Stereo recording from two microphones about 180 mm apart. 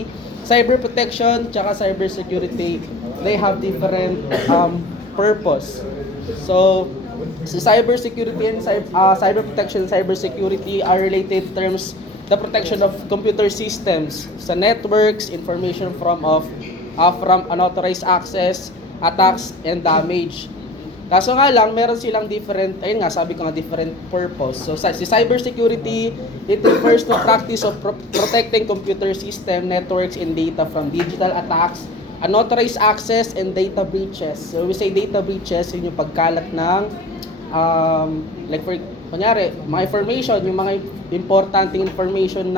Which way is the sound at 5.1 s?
40° left (ahead or behind).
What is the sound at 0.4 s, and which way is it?
A woman's voice, 30° left (ahead or behind).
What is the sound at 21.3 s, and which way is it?
Speech, 25° left (ahead or behind).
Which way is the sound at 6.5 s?
30° left (ahead or behind).